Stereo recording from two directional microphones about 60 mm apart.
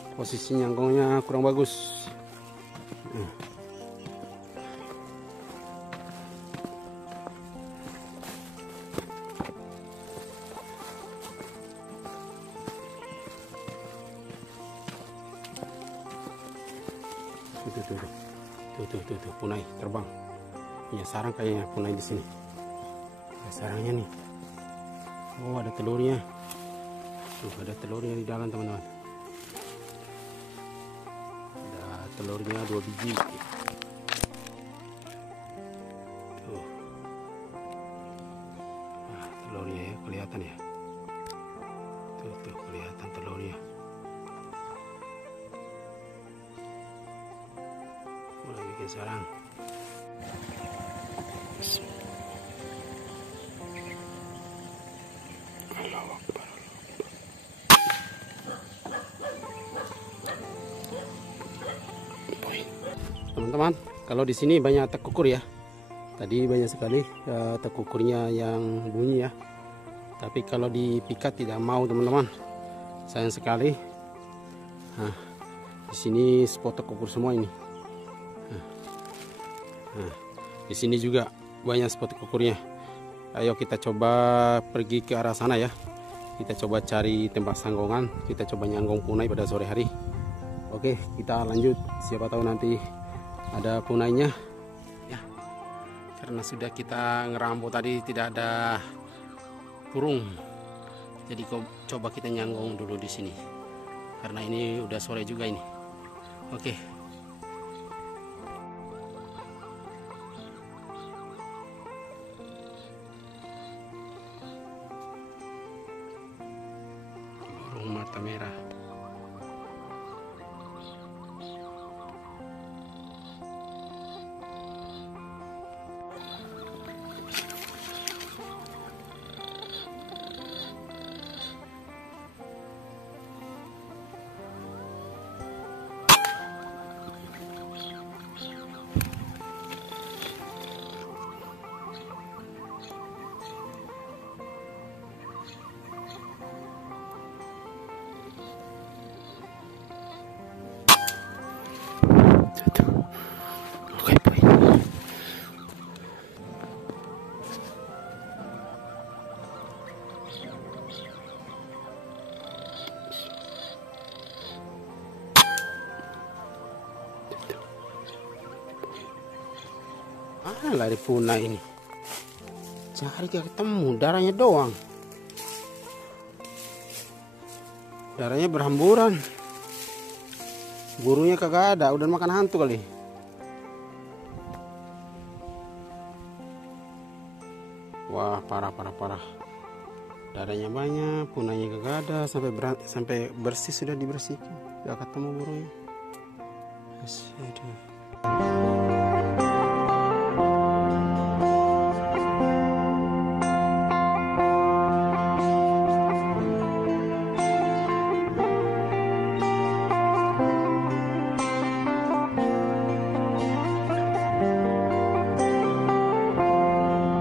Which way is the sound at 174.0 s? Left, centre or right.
Left.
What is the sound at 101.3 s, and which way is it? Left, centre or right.
Speech, centre.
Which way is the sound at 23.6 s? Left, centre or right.
Right.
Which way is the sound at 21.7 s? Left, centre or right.
Right.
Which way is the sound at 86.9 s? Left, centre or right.
Centre.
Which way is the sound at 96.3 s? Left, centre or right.
Centre.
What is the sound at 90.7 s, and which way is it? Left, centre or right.
Speech, left.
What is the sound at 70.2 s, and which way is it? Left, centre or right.
Speech, right.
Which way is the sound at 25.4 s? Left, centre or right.
Centre.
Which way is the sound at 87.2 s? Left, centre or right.
Right.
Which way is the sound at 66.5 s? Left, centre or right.
Left.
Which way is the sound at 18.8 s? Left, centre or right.
Centre.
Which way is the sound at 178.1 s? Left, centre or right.
Right.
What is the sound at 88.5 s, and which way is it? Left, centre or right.
Speech, centre.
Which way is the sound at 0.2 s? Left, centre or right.
Centre.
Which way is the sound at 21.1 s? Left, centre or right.
Centre.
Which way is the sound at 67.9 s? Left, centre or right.
Centre.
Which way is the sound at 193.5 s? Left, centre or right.
Right.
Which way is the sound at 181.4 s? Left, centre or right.
Right.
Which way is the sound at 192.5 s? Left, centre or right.
Right.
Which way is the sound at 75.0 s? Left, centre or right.
Centre.